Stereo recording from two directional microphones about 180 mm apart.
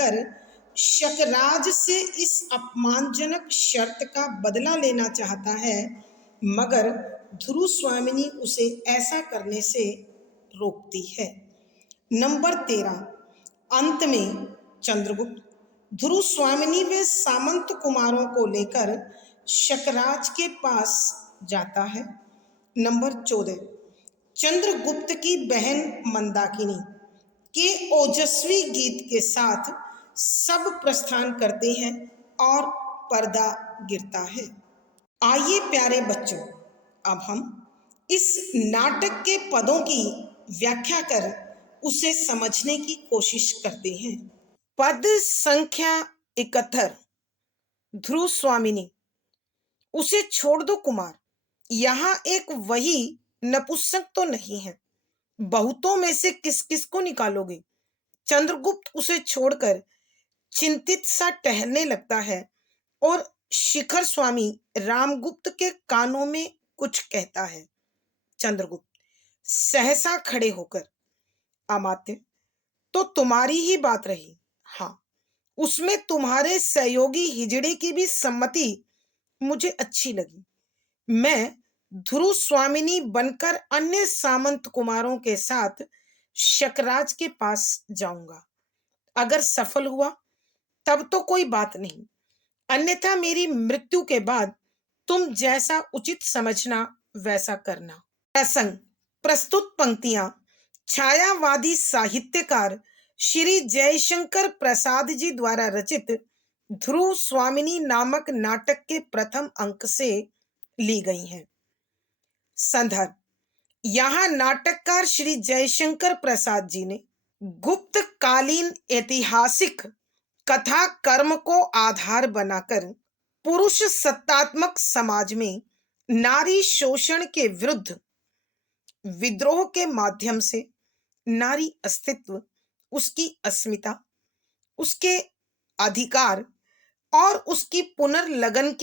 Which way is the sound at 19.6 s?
55° left (ahead or behind).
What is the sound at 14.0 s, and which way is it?
A woman's voice, 45° left (ahead or behind).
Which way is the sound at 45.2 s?
35° left (ahead or behind).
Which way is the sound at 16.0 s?
45° left (ahead or behind).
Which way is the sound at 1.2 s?
40° left (ahead or behind).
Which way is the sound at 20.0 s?
40° left (ahead or behind).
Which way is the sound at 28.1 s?
45° left (ahead or behind).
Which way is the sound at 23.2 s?
45° left (ahead or behind).